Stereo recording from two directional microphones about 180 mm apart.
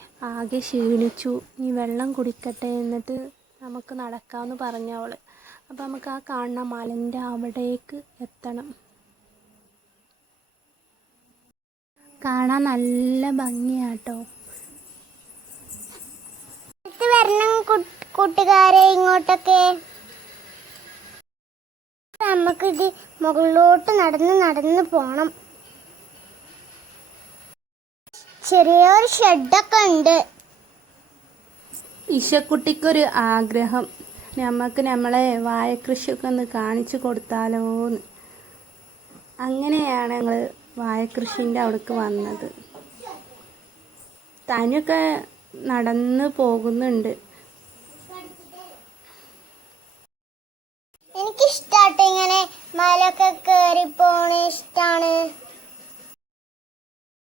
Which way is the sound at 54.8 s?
10° left (ahead or behind).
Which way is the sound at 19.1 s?
Centre (ahead or behind).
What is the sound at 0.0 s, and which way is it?
Speech, 15° right (ahead or behind).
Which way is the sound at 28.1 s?
15° right (ahead or behind).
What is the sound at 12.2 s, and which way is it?
Speech, 15° right (ahead or behind).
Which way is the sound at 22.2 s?
10° right (ahead or behind).